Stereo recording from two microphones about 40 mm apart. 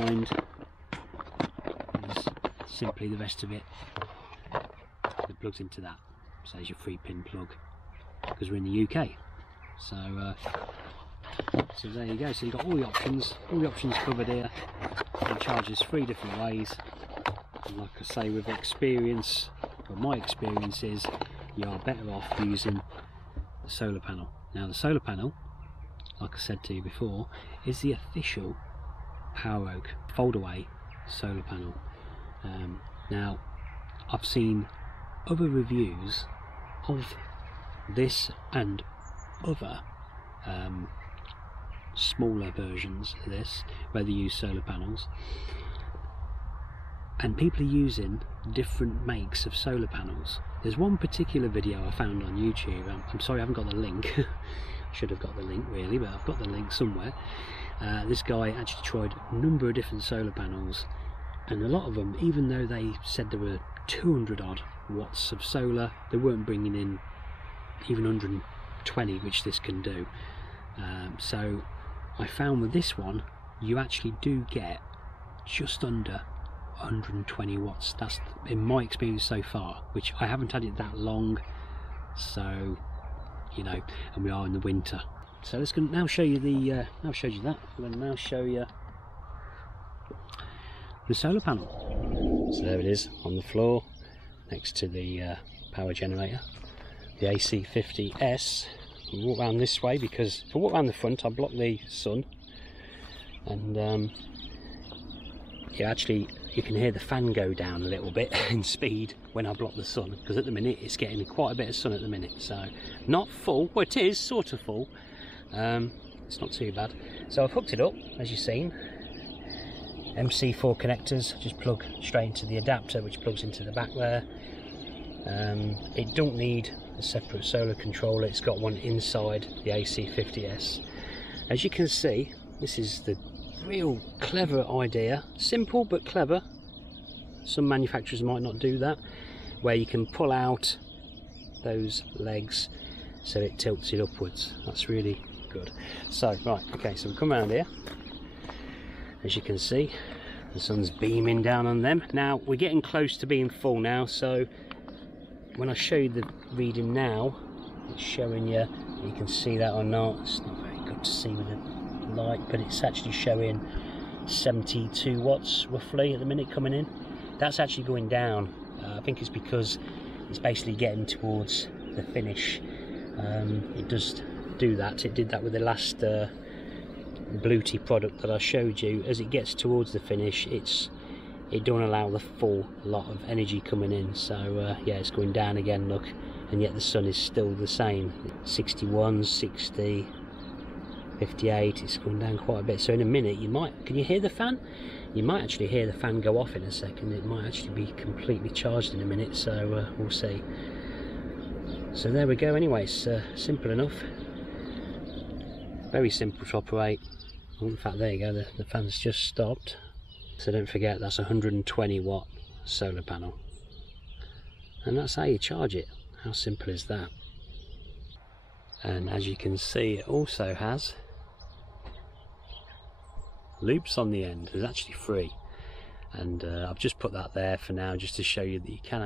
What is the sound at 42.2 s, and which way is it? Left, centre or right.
Speech, centre.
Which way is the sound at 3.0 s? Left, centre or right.
Left.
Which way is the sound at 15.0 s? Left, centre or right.
Centre.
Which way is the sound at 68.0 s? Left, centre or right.
Centre.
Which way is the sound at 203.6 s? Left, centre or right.
Centre.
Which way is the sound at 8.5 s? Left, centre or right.
Left.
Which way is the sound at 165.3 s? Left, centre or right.
Centre.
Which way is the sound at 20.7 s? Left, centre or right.
Left.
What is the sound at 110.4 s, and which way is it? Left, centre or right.
Speech, left.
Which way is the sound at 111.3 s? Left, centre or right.
Left.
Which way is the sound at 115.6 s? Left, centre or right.
Centre.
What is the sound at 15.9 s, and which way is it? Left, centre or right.
Speech, centre.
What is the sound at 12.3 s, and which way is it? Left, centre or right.
Speech, centre.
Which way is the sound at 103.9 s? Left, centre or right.
Left.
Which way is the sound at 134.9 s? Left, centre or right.
Centre.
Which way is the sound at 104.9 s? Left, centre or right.
Left.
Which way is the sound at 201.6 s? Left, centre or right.
Centre.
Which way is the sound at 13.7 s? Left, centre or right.
Left.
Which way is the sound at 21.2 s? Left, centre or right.
Left.